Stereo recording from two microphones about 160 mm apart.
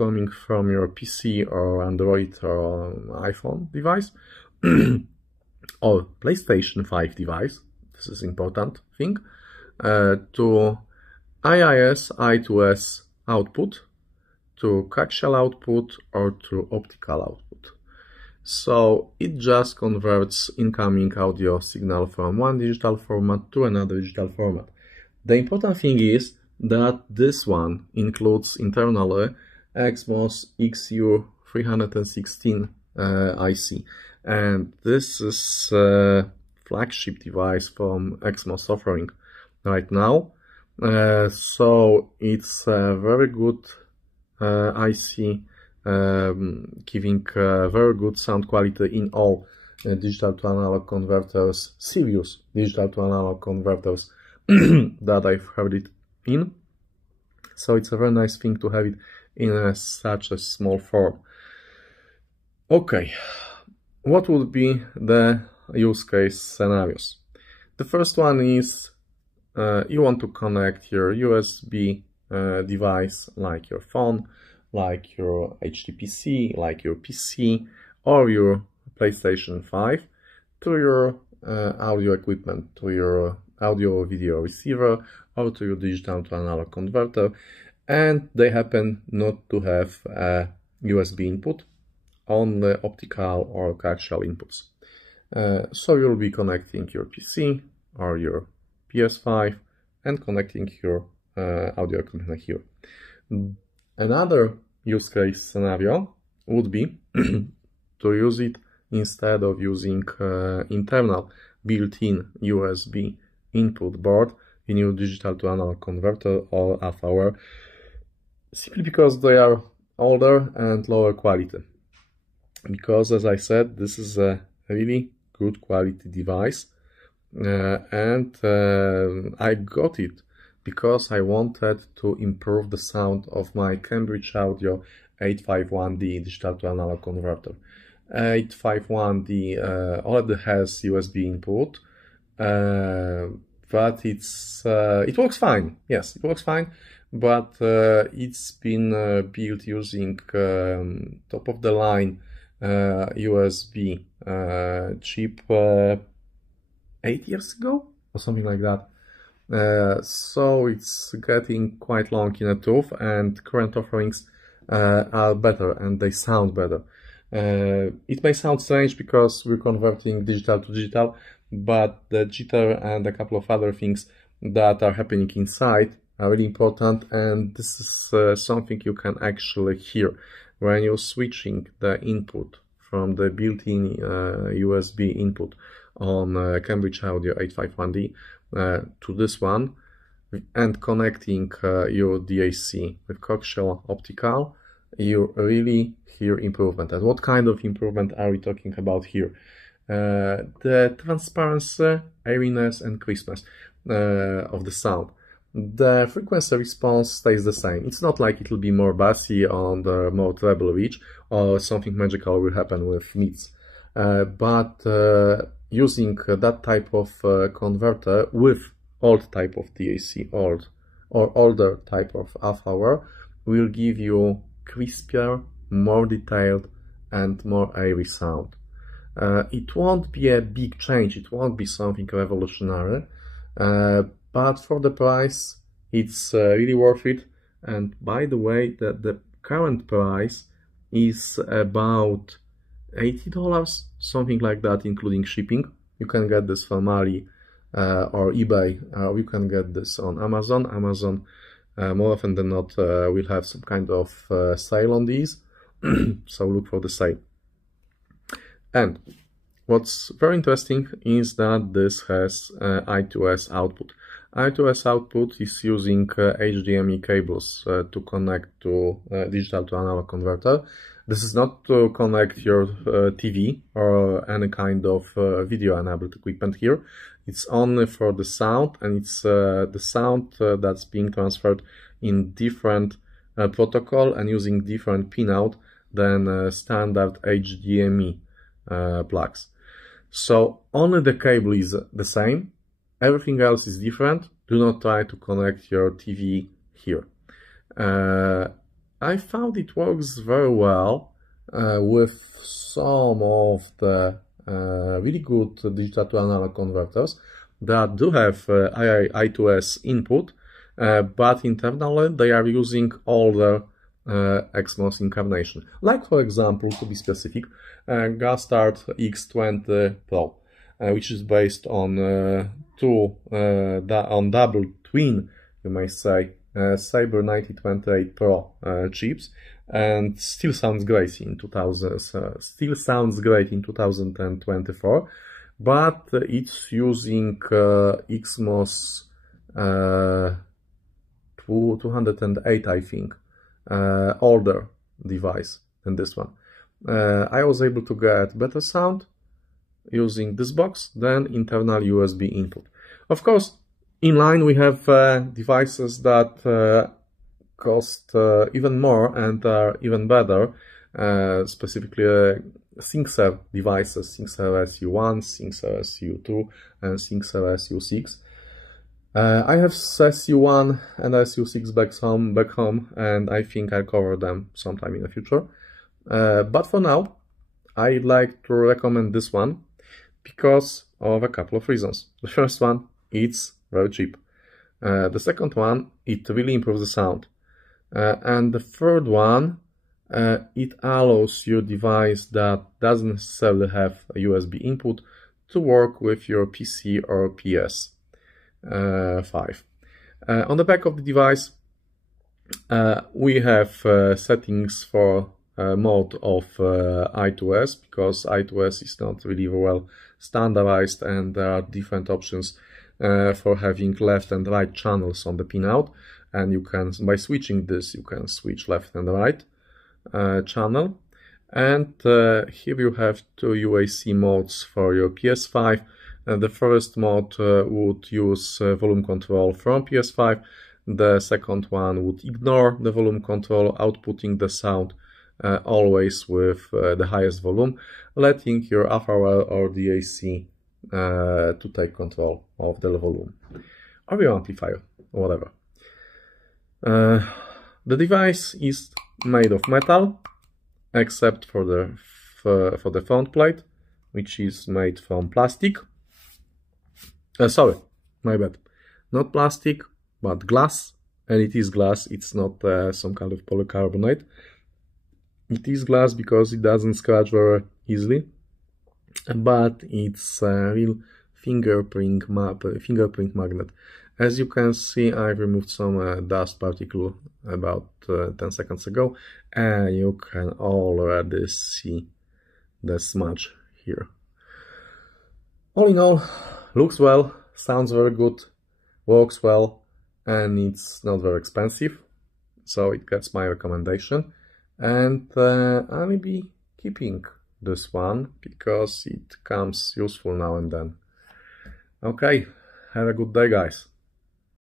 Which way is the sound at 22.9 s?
15° left (ahead or behind).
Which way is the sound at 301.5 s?
25° left (ahead or behind).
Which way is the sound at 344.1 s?
20° left (ahead or behind).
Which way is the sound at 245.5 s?
20° left (ahead or behind).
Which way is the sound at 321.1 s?
Centre (ahead or behind).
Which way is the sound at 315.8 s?
25° left (ahead or behind).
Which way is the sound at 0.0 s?
5° left (ahead or behind).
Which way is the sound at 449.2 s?
5° left (ahead or behind).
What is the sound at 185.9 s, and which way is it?
Speech, centre (ahead or behind).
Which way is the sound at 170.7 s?
5° left (ahead or behind).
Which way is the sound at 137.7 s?
5° left (ahead or behind).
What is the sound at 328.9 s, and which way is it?
Speech, centre (ahead or behind).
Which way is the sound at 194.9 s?
20° left (ahead or behind).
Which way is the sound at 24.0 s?
15° right (ahead or behind).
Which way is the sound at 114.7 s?
5° left (ahead or behind).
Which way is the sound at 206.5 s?
20° left (ahead or behind).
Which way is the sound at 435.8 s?
Centre (ahead or behind).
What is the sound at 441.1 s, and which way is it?
Speech, 15° left (ahead or behind).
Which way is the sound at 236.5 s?
10° right (ahead or behind).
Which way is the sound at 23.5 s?
Centre (ahead or behind).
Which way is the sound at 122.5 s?
Centre (ahead or behind).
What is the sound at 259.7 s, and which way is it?
Speech, 5° left (ahead or behind).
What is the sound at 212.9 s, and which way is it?
Speech, 35° left (ahead or behind).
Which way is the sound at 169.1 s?
25° left (ahead or behind).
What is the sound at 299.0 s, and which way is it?
Speech, 5° left (ahead or behind).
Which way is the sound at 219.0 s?
Centre (ahead or behind).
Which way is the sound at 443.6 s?
15° left (ahead or behind).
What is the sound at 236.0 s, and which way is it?
Speech, centre (ahead or behind).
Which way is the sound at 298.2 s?
5° left (ahead or behind).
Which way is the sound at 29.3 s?
10° right (ahead or behind).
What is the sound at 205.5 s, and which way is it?
Speech, 20° left (ahead or behind).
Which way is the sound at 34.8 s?
5° right (ahead or behind).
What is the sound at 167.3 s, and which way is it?
Speech, centre (ahead or behind).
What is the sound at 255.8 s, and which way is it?
Speech, centre (ahead or behind).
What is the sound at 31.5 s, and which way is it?
Speech, 5° left (ahead or behind).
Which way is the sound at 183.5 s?
15° left (ahead or behind).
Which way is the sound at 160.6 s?
20° left (ahead or behind).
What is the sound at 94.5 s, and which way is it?
Speech, 20° left (ahead or behind).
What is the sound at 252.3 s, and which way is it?
Speech, centre (ahead or behind).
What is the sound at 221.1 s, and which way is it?
Speech, 20° left (ahead or behind).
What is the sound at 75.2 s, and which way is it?
Speech, 25° right (ahead or behind).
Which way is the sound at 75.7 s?
10° right (ahead or behind).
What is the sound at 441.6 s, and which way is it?
Speech, 30° left (ahead or behind).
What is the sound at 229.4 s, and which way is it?
Speech, 10° left (ahead or behind).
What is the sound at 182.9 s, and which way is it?
Speech, 10° left (ahead or behind).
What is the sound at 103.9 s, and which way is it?
Speech, 25° left (ahead or behind).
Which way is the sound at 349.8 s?
Centre (ahead or behind).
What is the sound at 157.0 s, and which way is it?
Speech, 10° left (ahead or behind).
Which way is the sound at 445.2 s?
15° left (ahead or behind).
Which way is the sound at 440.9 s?
Centre (ahead or behind).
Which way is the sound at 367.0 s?
15° left (ahead or behind).